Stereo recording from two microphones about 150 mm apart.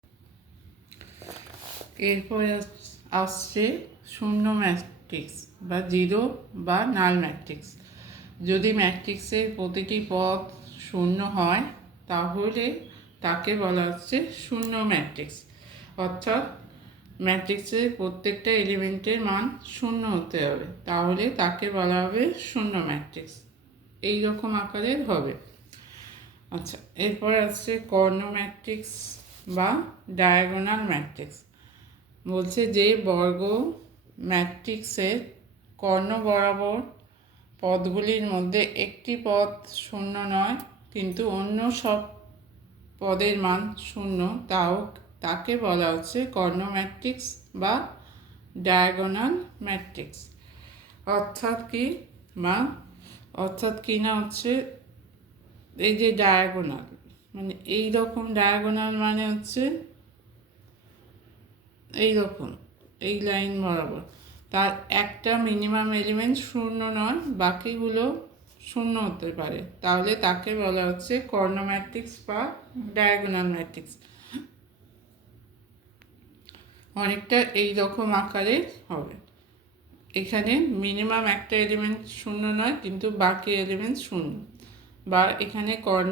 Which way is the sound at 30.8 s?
25° right (ahead or behind).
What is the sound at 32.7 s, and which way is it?
Speech, 25° right (ahead or behind).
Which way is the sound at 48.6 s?
25° right (ahead or behind).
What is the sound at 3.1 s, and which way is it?
Speech, 20° right (ahead or behind).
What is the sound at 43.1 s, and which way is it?
Speech, 25° right (ahead or behind).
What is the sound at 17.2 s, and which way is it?
Speech, 25° right (ahead or behind).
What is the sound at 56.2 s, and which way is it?
Speech, 25° right (ahead or behind).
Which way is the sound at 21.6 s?
25° right (ahead or behind).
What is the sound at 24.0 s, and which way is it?
Speech, 25° right (ahead or behind).